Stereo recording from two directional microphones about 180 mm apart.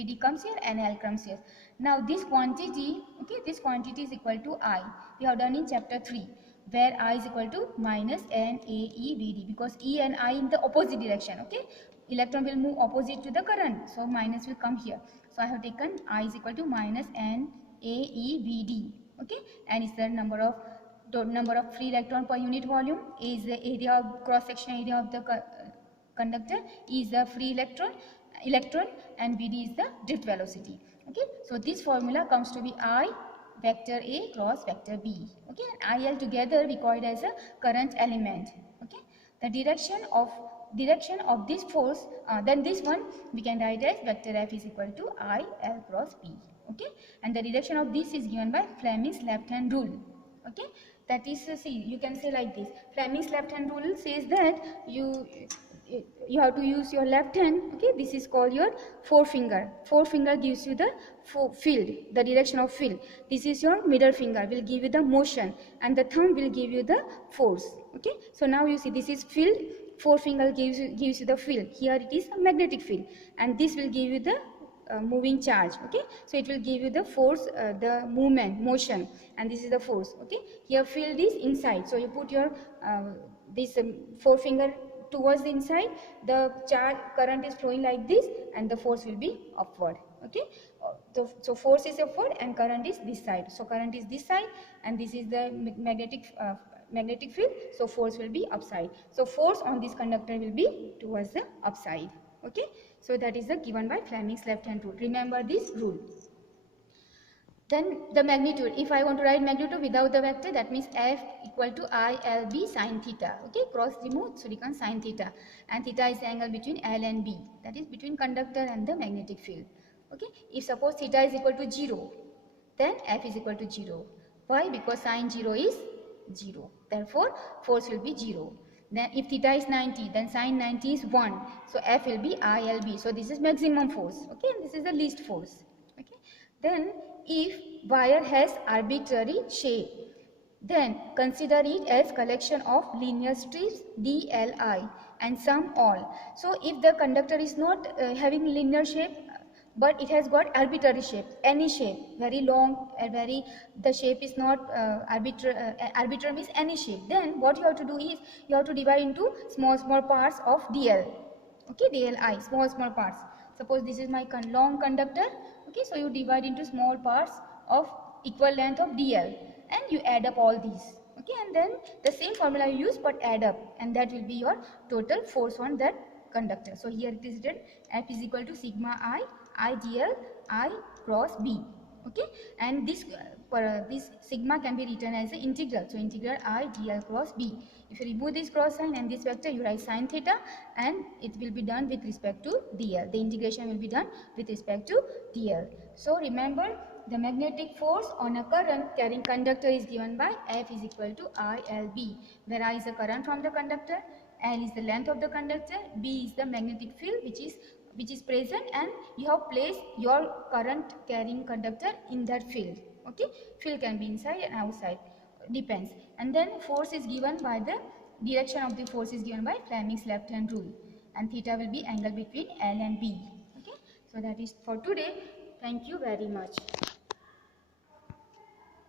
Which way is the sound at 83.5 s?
90° right.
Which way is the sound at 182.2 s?
90° right.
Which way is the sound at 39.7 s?
50° right (ahead or behind).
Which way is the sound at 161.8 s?
90° right.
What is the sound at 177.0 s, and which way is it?
A woman's voice, 90° right.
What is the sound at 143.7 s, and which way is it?
A woman's voice, 90° right.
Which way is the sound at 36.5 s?
90° right.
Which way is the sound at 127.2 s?
90° right.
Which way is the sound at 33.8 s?
90° right.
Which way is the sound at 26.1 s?
90° right.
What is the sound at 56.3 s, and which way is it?
A woman's voice, 90° right.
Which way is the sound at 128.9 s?
90° right.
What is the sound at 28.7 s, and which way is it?
A woman's voice, 80° right.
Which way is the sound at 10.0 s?
90° right.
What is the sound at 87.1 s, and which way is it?
A woman's voice, 45° right (ahead or behind).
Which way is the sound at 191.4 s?
90° right.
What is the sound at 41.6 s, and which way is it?
A woman's voice, 50° right (ahead or behind).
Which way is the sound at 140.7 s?
90° right.